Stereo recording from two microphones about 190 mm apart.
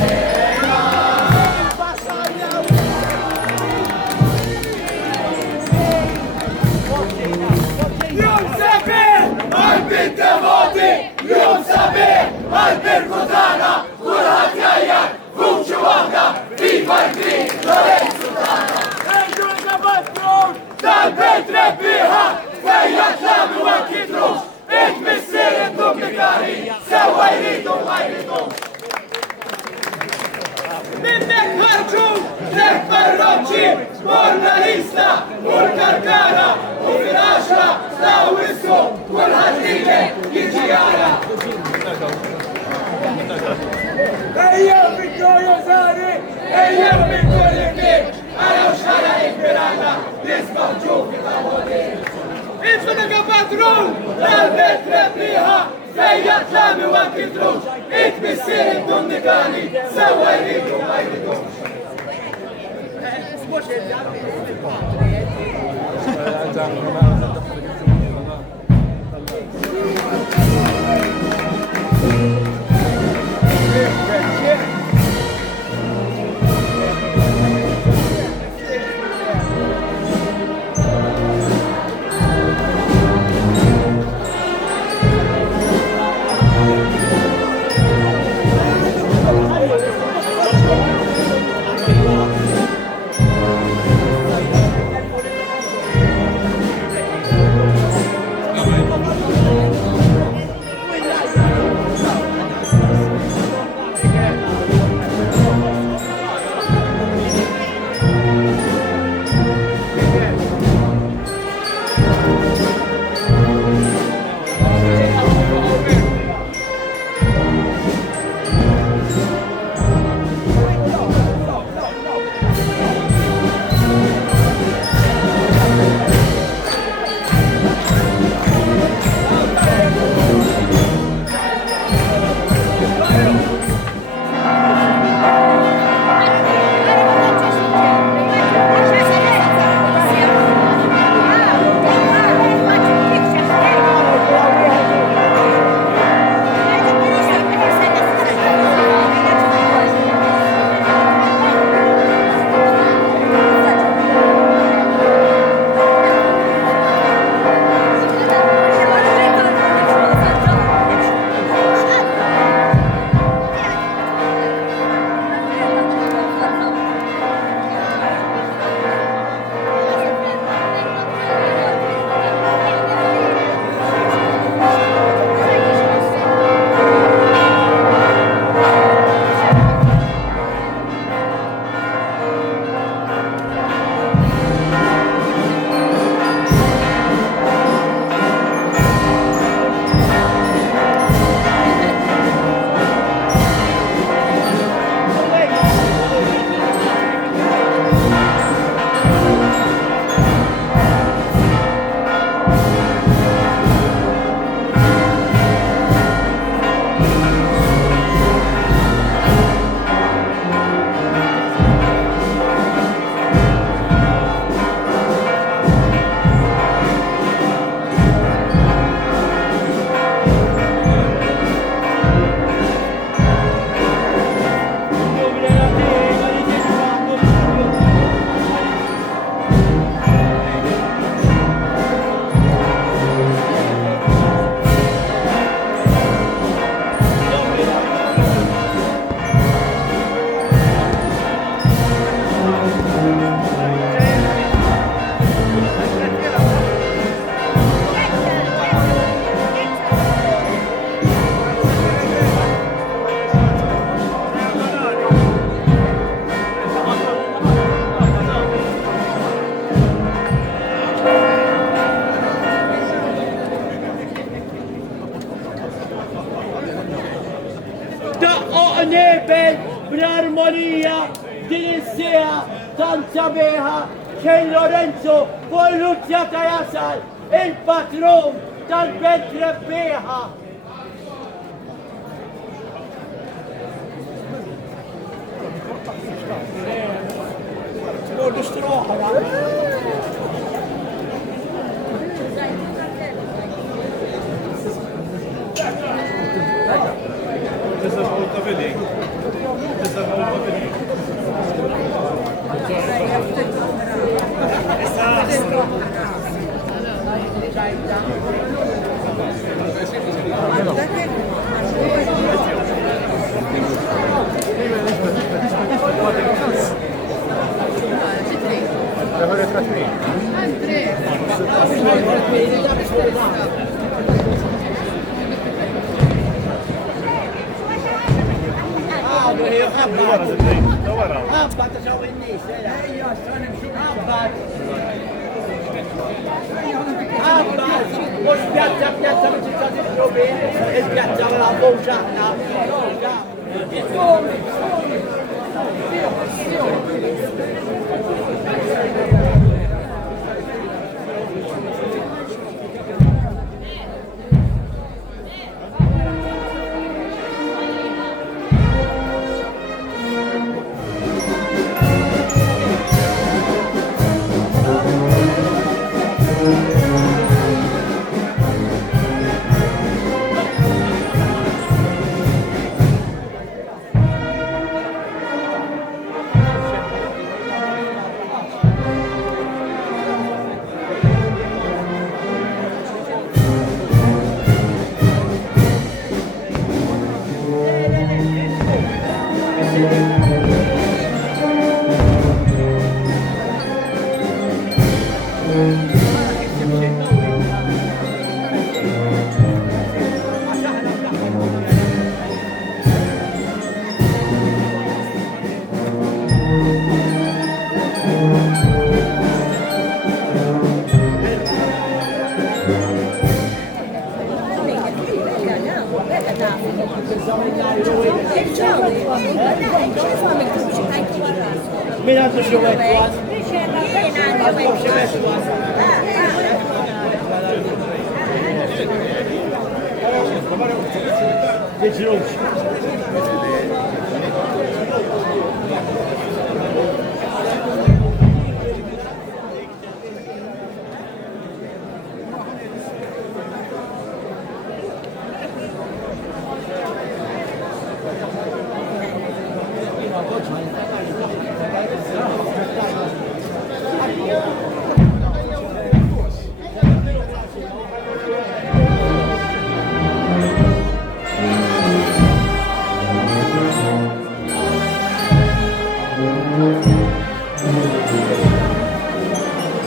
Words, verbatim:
يوم سبيل قلب القدرانة كلها تغير فوق واحدة في فرقي لورين سلطانة الجوزة مسكون دلبت ربيها فيا كلام وكيدروش اتمسير الدوبليكاري سوا يريدوا ما يريدوش منك هرجوم تكبر ربجي مرنا ليسنا والكركارة وفي العشرة لاوسكو والهديكة يجيانا ايام بالدنيا زاري ايام بالكل كيف انا وشارعي برانا نسمع جوفي طاولي اسمك باترون لالبيت ربيها زي اطلامي وكدروش اتمسير الدنيكاني سوا يريدوا ما يريدوش O niebel, bl'armonia dell'Issea, danza beja, che Lorenzo poi Luciata Yasal, il patron dal ventre beja. Lo straha. Questa volta vedi, questa volta vedi. Abbat تسوي النيس Abbat Abbat mhux pjazza pjazza mhux ittati ġobin il-pjazza la bowġa Min għandu xewet għaz? Għandu xewet għaz? Diġrux.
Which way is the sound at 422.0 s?
40° right (ahead or behind).